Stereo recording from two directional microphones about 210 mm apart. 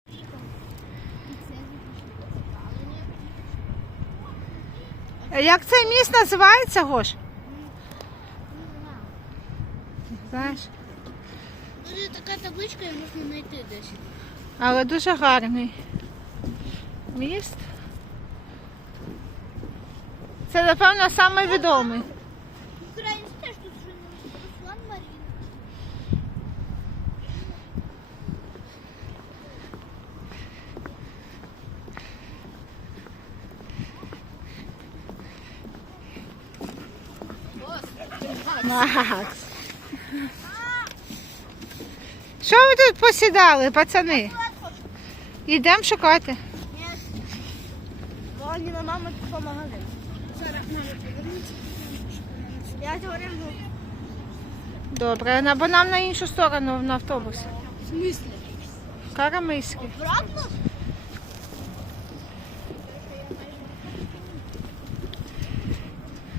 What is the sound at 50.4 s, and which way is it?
Speech, 55° left (ahead or behind).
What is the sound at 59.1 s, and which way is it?
Speech, centre (ahead or behind).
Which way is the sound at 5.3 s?
10° left (ahead or behind).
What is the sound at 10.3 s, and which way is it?
Speech, 10° left (ahead or behind).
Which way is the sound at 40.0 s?
50° left (ahead or behind).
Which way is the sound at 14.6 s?
5° left (ahead or behind).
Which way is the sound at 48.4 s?
10° left (ahead or behind).